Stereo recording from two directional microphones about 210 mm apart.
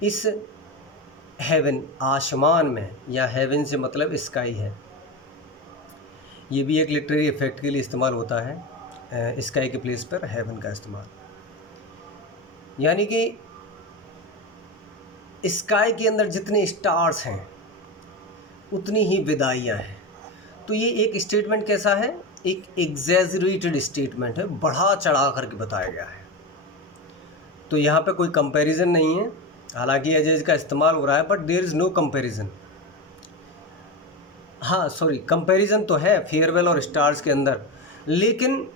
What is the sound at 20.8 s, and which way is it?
Speech, 65° left (ahead or behind).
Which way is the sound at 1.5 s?
65° left (ahead or behind).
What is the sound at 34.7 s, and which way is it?
Speech, 70° left (ahead or behind).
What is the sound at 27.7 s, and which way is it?
Speech, 65° left (ahead or behind).